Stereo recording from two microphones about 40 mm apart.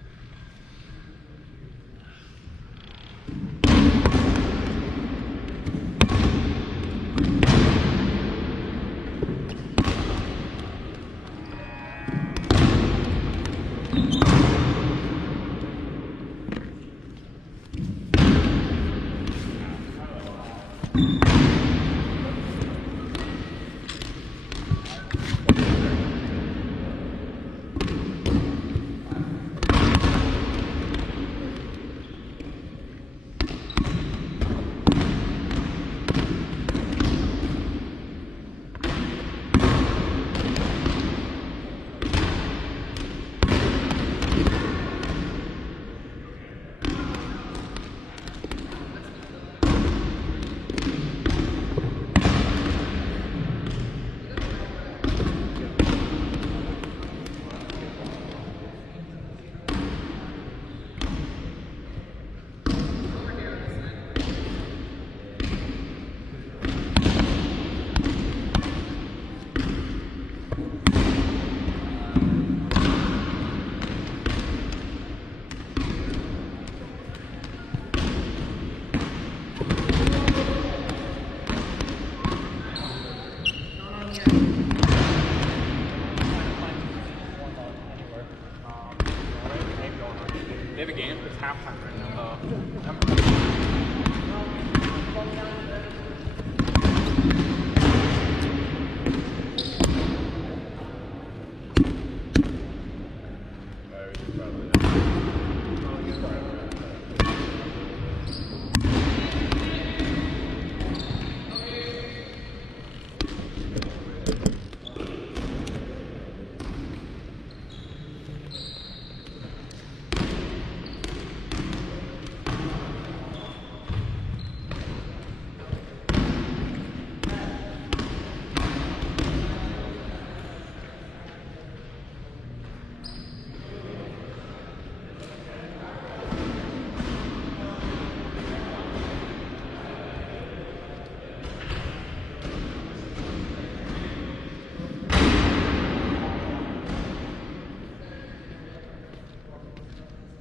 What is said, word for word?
They have a game? It's halftime right now.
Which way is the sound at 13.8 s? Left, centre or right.
Centre.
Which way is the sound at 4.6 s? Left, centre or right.
Centre.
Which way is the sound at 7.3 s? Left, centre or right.
Centre.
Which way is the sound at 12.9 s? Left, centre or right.
Right.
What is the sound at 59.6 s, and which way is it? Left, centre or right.
Basketball bounce, centre.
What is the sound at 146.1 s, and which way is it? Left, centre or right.
Music, centre.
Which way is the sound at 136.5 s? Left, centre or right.
Right.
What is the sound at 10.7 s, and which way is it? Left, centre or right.
Music, right.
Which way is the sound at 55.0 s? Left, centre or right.
Right.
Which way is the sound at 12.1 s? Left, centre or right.
Centre.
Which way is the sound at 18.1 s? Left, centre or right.
Centre.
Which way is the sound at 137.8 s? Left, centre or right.
Centre.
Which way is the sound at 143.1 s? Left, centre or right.
Centre.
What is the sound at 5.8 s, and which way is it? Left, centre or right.
Trickle, right.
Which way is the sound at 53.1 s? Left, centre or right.
Centre.